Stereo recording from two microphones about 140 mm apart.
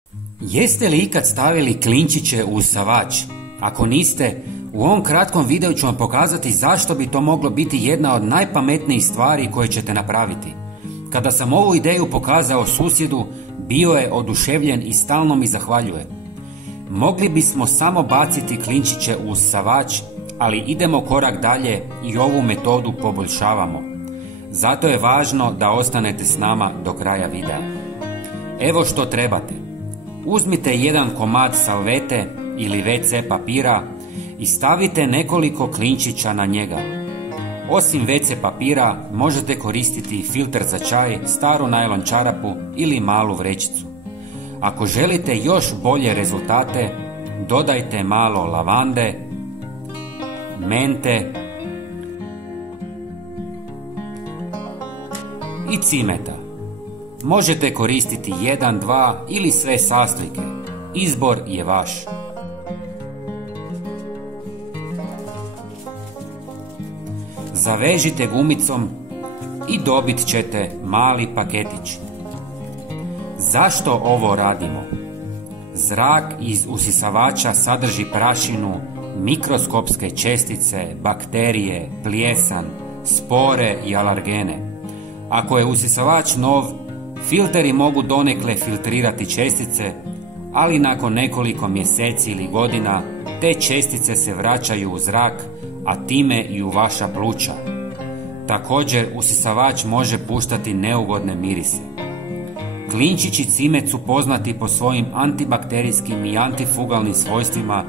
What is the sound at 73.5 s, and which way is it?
Speech, 60° right (ahead or behind).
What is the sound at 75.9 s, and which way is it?
Speech, 60° right (ahead or behind).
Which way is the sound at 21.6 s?
70° right (ahead or behind).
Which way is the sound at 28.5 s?
65° right (ahead or behind).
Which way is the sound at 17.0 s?
65° right (ahead or behind).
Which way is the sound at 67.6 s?
60° right (ahead or behind).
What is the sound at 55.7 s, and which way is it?
Speech, 60° right (ahead or behind).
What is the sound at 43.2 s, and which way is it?
Speech, 65° right (ahead or behind).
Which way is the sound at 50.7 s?
60° right (ahead or behind).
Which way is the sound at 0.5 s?
65° right (ahead or behind).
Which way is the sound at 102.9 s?
65° right (ahead or behind).